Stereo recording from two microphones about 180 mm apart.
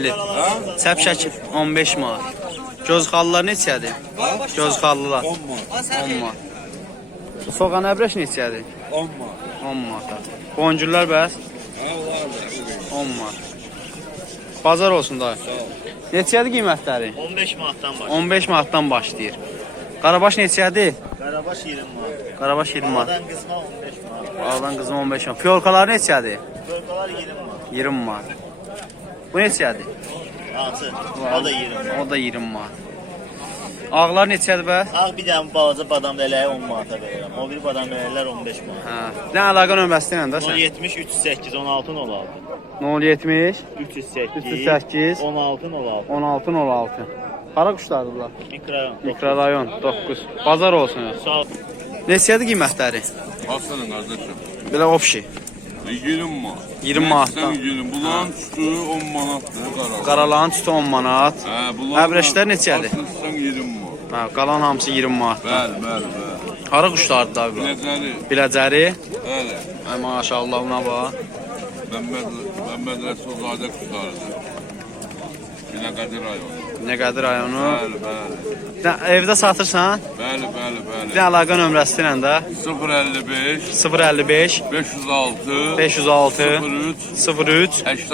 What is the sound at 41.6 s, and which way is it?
A man's voice, 40° right (ahead or behind).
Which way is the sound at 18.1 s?
10° right (ahead or behind).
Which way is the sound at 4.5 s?
Centre (ahead or behind).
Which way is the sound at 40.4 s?
65° right (ahead or behind).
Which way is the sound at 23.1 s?
90° right.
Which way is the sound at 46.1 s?
15° right (ahead or behind).